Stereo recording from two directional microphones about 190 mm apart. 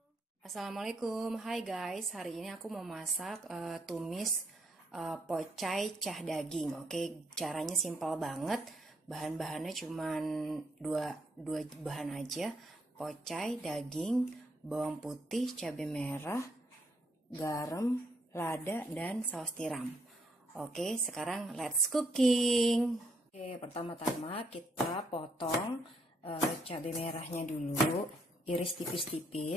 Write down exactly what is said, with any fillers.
Assalamualaikum, hai guys. Hari ini aku mau masak uh, tumis uh, pocai cah daging. Oke, okay? Caranya simpel banget. Bahan-bahannya cuma dua, dua bahan aja. Pocai, daging, bawang putih, cabai merah, garam, lada, dan saus tiram. Oke, okay, sekarang let's cooking. Oke, okay, pertama-tama kita potong uh, cabai merahnya dulu, iris tipis-tipis.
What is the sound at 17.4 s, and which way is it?
A woman's voice, 15° left (ahead or behind).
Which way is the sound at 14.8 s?
Centre (ahead or behind).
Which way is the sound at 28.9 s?
35° left (ahead or behind).